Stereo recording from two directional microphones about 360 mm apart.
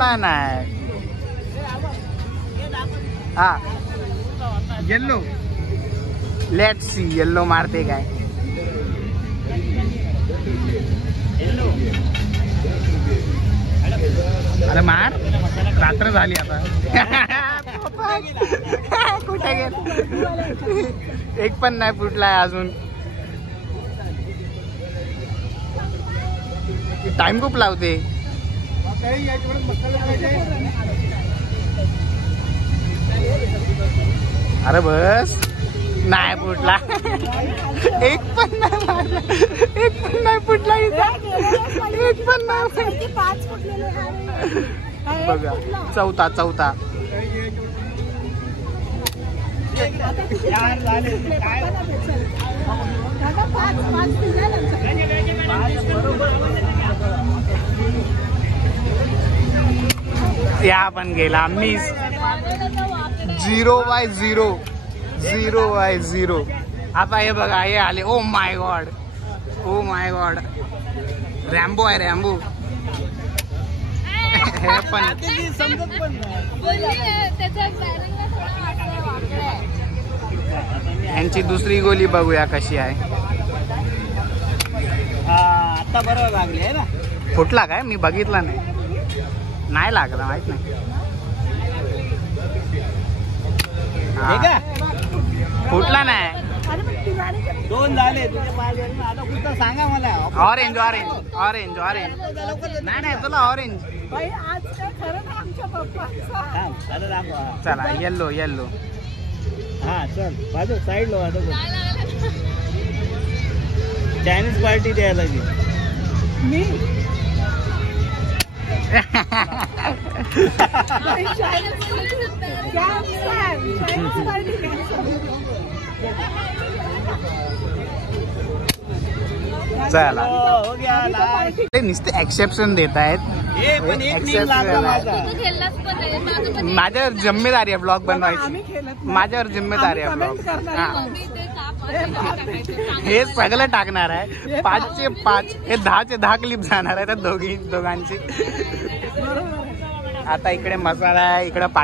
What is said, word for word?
नाही हा yellow let's see yellow मारते काय अरे मार रात्र झाली आता कुठे गेल एक पण नाही फुटलाय अजून टाइम खूप लावते अरे बस नाही फुटला एक पण नाही मारला एक पण नाही फुटला एक पण नाही बघा चौथा चौथा या पण गेला miss zero by zero zero by zero आता हे बघा हे आले oh my God oh my God Rambo आहे रॅम्बो हे पण यांची दुसरी गोली बघूया कशी आहे आता बरोबर लागली आहे ना फुटला काय मी बघितला नाही नाही लागला माहित नाही फुटला नाही दोन झाले तुझ्या सांगा मला ऑरेंज ऑरेंज ऑरेंज ऑरेंज नाही नाही तुला ऑरेंज चला येल्लो येल्लो हा चल बाजू साईड लो आता चायनीज पार्टी द्यायला मी चला नुसते एक्सेप्शन देत आहेत माझ्यावर जिम्मेदारी आहे ब्लॉग बनवायची माझ्यावर जिम्मेदारी आहे ब्लॉग हे सगळं टाकणार आहे पाचचे पाच हे दहाचे दहा क्लिप जाणार आहे त्या दोघी दोघांची आता इकडे मसाला आहे इकडे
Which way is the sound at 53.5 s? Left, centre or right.
Right.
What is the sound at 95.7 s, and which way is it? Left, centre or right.
Speech, centre.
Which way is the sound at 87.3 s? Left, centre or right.
Centre.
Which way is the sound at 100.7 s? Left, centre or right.
Centre.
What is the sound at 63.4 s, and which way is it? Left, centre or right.
Speech, centre.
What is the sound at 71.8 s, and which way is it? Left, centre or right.
A man's voice, centre.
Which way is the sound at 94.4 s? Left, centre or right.
Left.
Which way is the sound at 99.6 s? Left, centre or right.
Left.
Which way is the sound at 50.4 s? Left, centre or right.
Centre.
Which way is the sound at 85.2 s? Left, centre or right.
Left.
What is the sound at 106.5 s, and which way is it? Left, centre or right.
Speech, left.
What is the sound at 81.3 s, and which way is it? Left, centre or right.
A man's voice, centre.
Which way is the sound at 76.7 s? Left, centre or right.
Left.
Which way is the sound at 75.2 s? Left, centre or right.
Left.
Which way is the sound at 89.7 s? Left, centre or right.
Centre.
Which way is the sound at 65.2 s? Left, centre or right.
Centre.